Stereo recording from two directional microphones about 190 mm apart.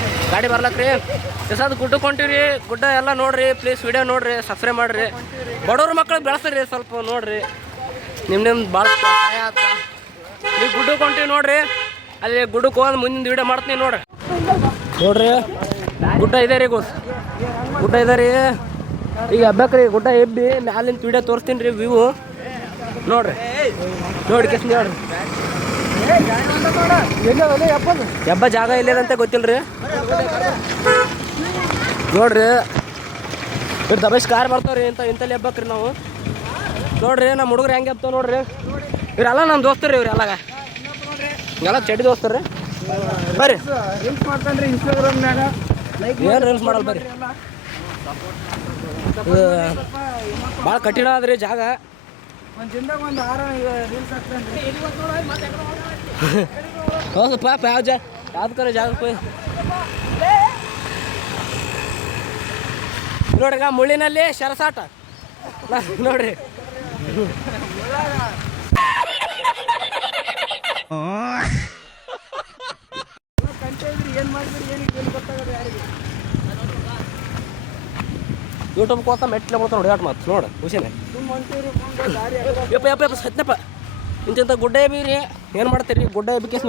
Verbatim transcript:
ಗಾಡಿ ಬರ್ಲಕ್ರಿ ಎಸಾದ್ ಗುಡ್ಡಕ್ಕೆ ಹೊಂಟಿವ್ರಿ. ಗುಡ್ಡ ಎಲ್ಲ ನೋಡ್ರಿ, ಪ್ಲೀಸ್ ವಿಡಿಯೋ ನೋಡ್ರಿ, ಸಬ್ಸ್ಕ್ರೈಬ್ ಮಾಡ್ರಿ. ಬಡವ್ರ ಮಕ್ಳಿಗೆ ಬೆಳೆಸ್ರಿ ಸ್ವಲ್ಪ ನೋಡ್ರಿ, ನಿಮ್ಮ ನಿಮ್ದು ಭಾಳ ಸಹಾಯ ಆತ. ನೀವು ಗುಡ್ಡಕ್ಕೆ ಹೊಂಟಿವಿ ನೋಡ್ರಿ, ಅಲ್ಲಿ ಗುಡ್ಡಕ್ಕೆ ಹೋಗಿ ಮುಂದಿನ ವಿಡಿಯೋ ಮಾಡ್ತೀನಿ ನೋಡ್ರಿ. ನೋಡ್ರಿ ಗುಡ್ಡ ಇದೆ ರೀ, ಗೋಸ್ ಗುಡ್ಡ ಇದೆ ರೀ. ಈಗ ಹಬ್ಬಕ್ರಿ ಗುಡ್ಡ ಎಬ್ಬಿ ಮ್ಯಾಲಿಂತ ವಿಡಿಯೋ ತೋರಿಸ್ತೀನಿ ರೀ, ವ್ಯೂ ನೋಡ್ರಿ. ನೋಡಿ ಕೆಸ್ ನೋಡ್ರಿ, ಹಬ್ಬ ಜಾಗ ಇಲ್ಲದಂತೆ ಗೊತ್ತಿಲ್ರಿ. ನೋಡ್ರಿ ದಬಸ್ ಕಾರ್ ಬರ್ತಾವ್ರಿ ಇಂಥ ಇಂಥಲ್ಲಿ ಹಬ್ಬಕ್ರಿ ನಾವು. ನೋಡ್ರಿ ನಮ್ಮ ಹುಡುಗರು ಹೆಂಗೆ ಹಬ್ತಾವ ನೋಡ್ರಿ. ಇವರೆಲ್ಲ ನಮ್ಮ ದೋಸ್ತರು ರೀ, ಇವ್ರೆಲ್ಲ ಎಲ್ಲ ಚಡಿ ದೋಸ್ತರು ರೀ. ಬರ್ರಿ ರೀಲ್ಸ್ ಮಾಡ್ತಾನ್ರಿ ಇನ್ಸ್ಟಾಗ್ರಾಮ್ನಾಗ. ಏನು ರೀಲ್ಸ್ ಮಾಡಲ್ಲ ಬರ್ರಿ. ಭಾಳ ಕಠಿಣ ಅದ್ರಿ ಜಾಗ. ಹೌದು ಪಾಪ ಯಾವ ಜಾ ಯಾವ್ದು ಕರೆ ಜಾಗಕ್ಕೆ ನೋಡ್ರಿ. ಮುಳ್ಳಿನಲ್ಲಿ ಶರಸಾಟ ನೋಡ್ರಿ. ಯೂಟ್ಯೂಬ್ ಕೋತ ಮೆಟ್ಲೆ ಹೋಗ್ತಾ ನೋಡಿ ಆಟ ಮಾತು ನೋಡಿ ಖುಷಿನೇ. ಯಪ್ಪ ಯಪ್ಪ ಯಪ್ಪ ಸತ್ನಪ್ಪ ಇಂಥ ಗುಡ್ಡ ಬೀರಿ ಏನು ಮಾಡ್ತೀರಿ? ಗುಡ್ಡ ಎಬ್ಬಿ ಕೇಸ್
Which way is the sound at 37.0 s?
35° left (ahead or behind).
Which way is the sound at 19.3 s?
10° right (ahead or behind).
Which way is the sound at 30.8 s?
15° right (ahead or behind).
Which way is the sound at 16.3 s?
Centre (ahead or behind).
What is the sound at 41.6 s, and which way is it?
Speech, centre (ahead or behind).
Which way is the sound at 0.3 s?
Centre (ahead or behind).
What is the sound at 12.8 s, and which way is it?
Speech, 10° left (ahead or behind).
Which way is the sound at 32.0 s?
10° left (ahead or behind).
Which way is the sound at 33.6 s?
5° right (ahead or behind).